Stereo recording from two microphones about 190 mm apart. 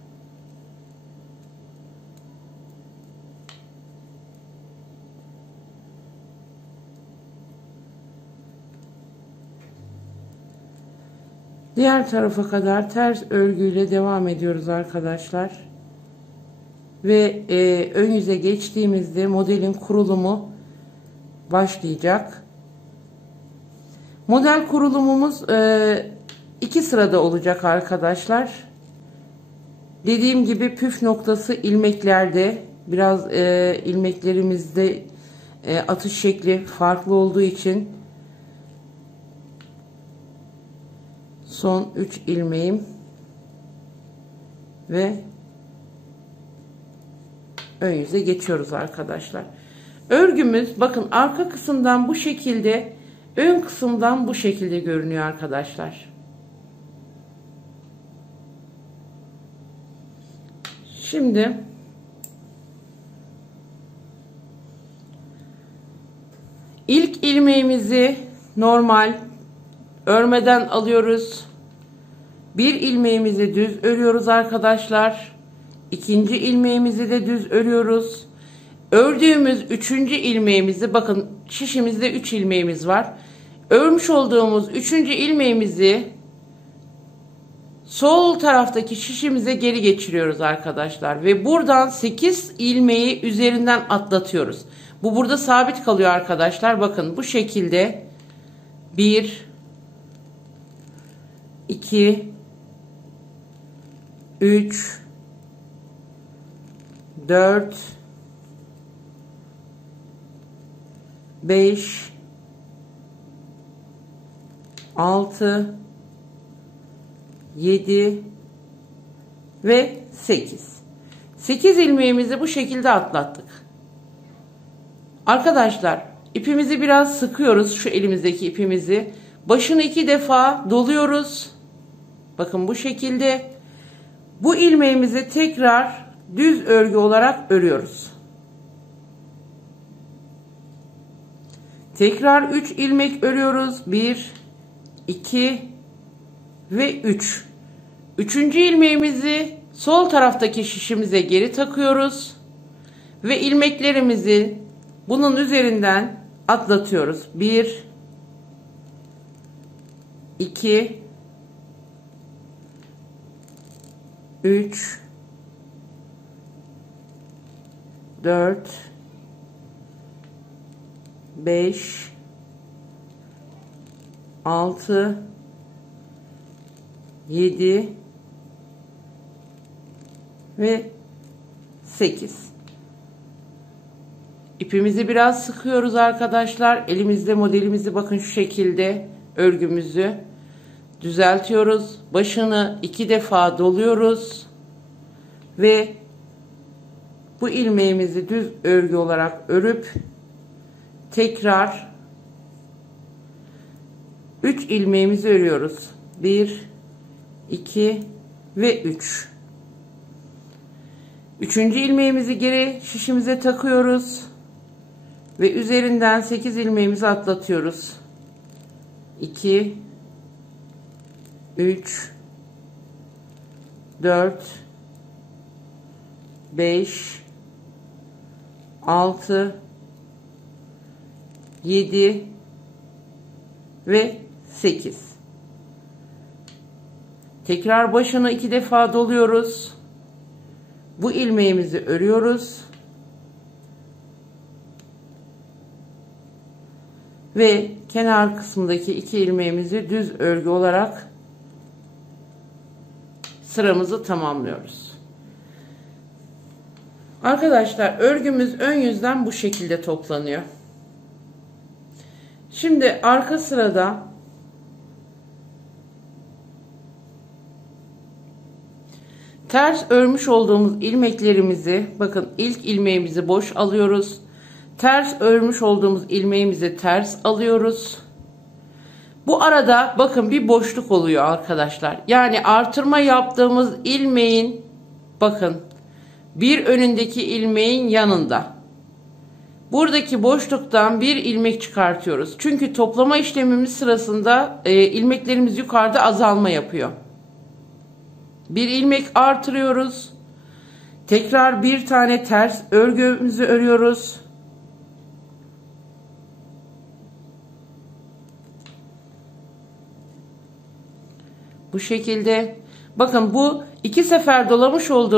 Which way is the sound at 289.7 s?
5° left (ahead or behind).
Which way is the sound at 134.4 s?
10° left (ahead or behind).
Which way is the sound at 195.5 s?
10° left (ahead or behind).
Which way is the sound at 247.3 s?
10° left (ahead or behind).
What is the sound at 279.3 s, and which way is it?
Speech, 10° left (ahead or behind).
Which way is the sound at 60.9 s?
10° left (ahead or behind).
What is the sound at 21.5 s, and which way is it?
Speech, 20° left (ahead or behind).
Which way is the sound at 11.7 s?
15° left (ahead or behind).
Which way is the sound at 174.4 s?
15° left (ahead or behind).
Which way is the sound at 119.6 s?
15° left (ahead or behind).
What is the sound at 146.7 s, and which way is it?
A woman's voice, 10° left (ahead or behind).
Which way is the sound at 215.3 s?
15° left (ahead or behind).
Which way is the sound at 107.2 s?
15° left (ahead or behind).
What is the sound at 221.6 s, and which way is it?
Speech, 15° left (ahead or behind).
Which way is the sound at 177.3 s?
10° left (ahead or behind).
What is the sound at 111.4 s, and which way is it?
Speech, 15° left (ahead or behind).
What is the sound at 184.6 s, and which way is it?
A man's voice, centre (ahead or behind).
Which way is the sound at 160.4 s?
10° left (ahead or behind).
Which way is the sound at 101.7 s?
10° left (ahead or behind).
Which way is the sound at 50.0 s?
Centre (ahead or behind).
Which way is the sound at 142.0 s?
10° left (ahead or behind).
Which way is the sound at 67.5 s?
5° left (ahead or behind).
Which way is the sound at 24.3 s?
20° left (ahead or behind).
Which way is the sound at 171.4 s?
10° left (ahead or behind).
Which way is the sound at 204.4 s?
15° left (ahead or behind).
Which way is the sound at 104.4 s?
15° left (ahead or behind).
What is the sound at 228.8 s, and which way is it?
Speech, 15° left (ahead or behind).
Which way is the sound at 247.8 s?
10° left (ahead or behind).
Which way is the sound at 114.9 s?
15° left (ahead or behind).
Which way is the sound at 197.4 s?
15° left (ahead or behind).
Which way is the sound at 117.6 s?
15° left (ahead or behind).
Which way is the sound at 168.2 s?
15° left (ahead or behind).